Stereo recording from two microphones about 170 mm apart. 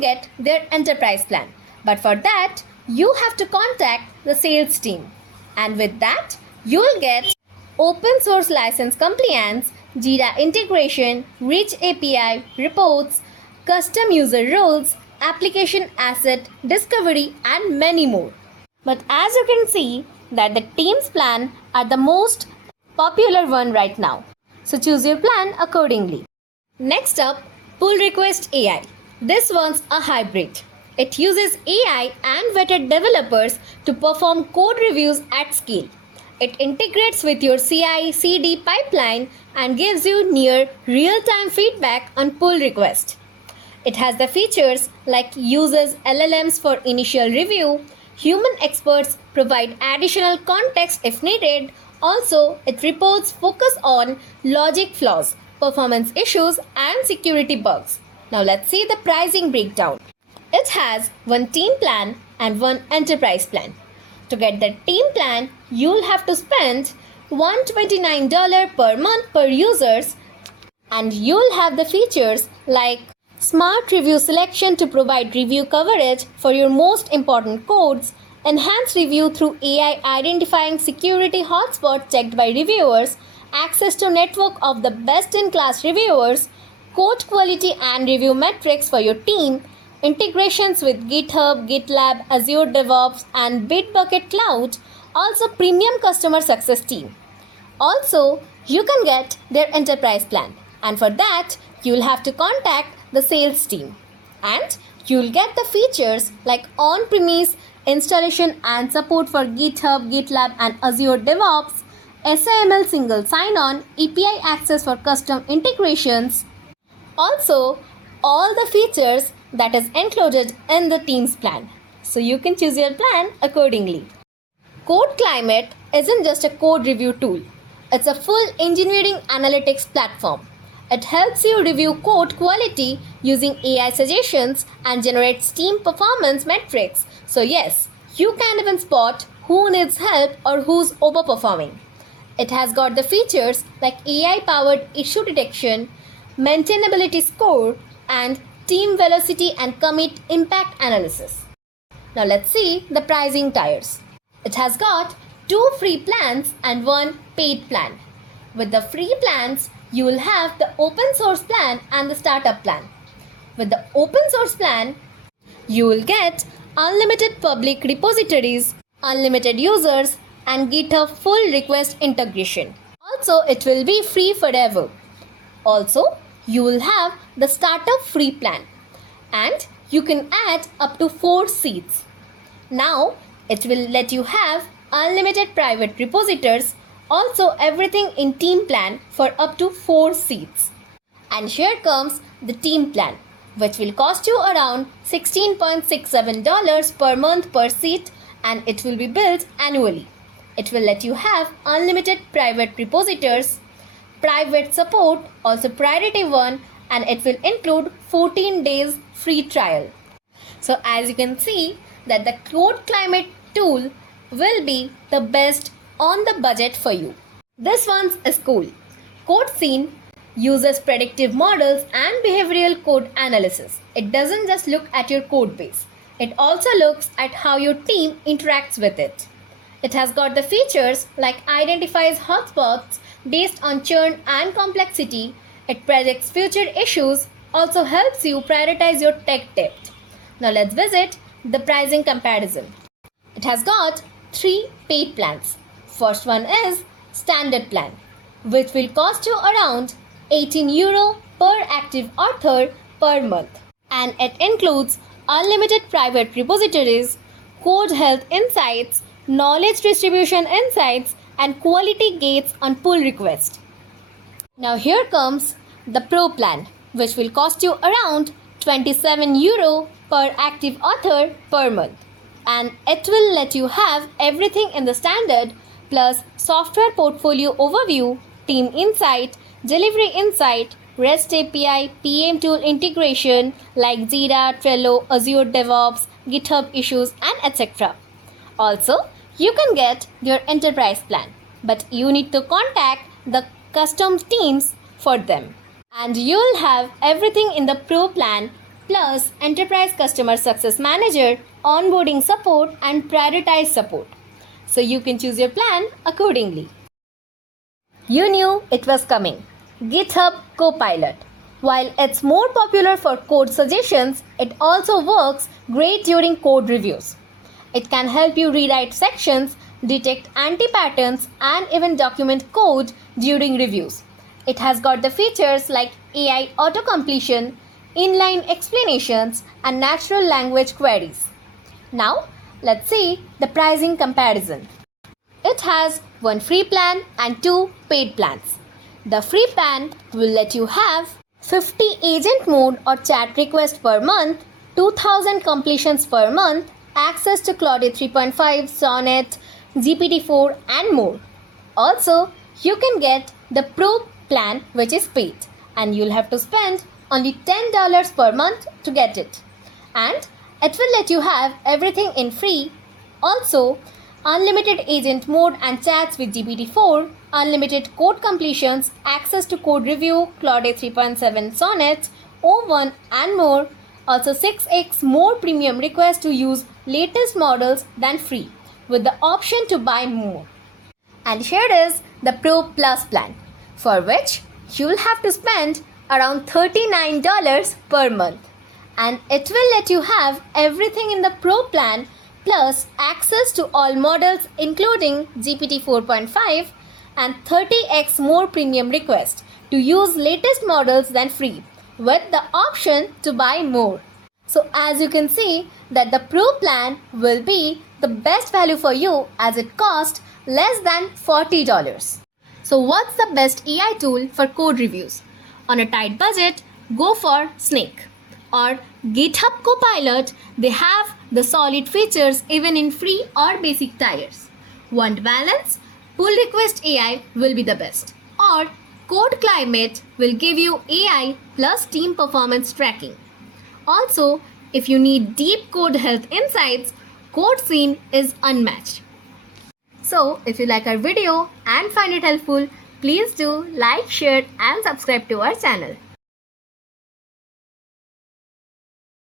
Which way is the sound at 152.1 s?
30° right (ahead or behind).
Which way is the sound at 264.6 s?
30° right (ahead or behind).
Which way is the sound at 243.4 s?
30° right (ahead or behind).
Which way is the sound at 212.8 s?
50° right (ahead or behind).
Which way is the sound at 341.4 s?
15° right (ahead or behind).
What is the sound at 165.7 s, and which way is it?
A woman's voice, 40° right (ahead or behind).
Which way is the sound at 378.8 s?
30° right (ahead or behind).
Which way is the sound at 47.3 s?
40° right (ahead or behind).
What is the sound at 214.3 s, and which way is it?
A woman's voice, 50° right (ahead or behind).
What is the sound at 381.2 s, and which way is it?
A woman's voice, 15° right (ahead or behind).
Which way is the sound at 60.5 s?
40° right (ahead or behind).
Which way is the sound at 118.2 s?
30° right (ahead or behind).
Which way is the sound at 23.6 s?
35° right (ahead or behind).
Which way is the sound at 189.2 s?
40° right (ahead or behind).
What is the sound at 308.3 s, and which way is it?
A woman's voice, 10° right (ahead or behind).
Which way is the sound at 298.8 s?
50° right (ahead or behind).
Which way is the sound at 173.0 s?
25° right (ahead or behind).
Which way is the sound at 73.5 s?
25° right (ahead or behind).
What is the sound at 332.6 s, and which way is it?
A woman's voice, 20° right (ahead or behind).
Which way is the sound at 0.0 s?
40° right (ahead or behind).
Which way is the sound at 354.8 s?
25° right (ahead or behind).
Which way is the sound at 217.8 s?
55° right (ahead or behind).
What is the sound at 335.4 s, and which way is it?
A woman's voice, 30° right (ahead or behind).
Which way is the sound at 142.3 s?
30° right (ahead or behind).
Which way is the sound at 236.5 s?
55° right (ahead or behind).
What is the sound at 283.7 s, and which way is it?
A woman's voice, 35° right (ahead or behind).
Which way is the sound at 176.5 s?
35° right (ahead or behind).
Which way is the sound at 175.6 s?
45° right (ahead or behind).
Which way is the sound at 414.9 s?
40° right (ahead or behind).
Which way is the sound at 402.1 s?
30° right (ahead or behind).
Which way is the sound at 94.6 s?
30° right (ahead or behind).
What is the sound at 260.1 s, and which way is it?
A woman's voice, 40° right (ahead or behind).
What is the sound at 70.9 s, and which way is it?
Speech, 30° right (ahead or behind).